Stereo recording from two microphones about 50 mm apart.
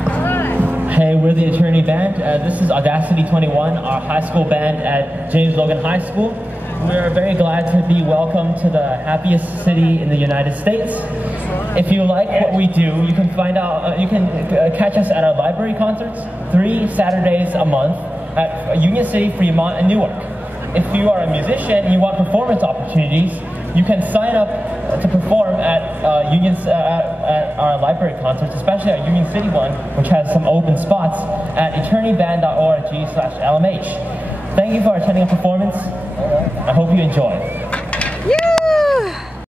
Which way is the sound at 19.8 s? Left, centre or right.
Right.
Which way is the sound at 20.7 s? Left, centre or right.
Right.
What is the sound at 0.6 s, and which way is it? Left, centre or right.
A man's voice, right.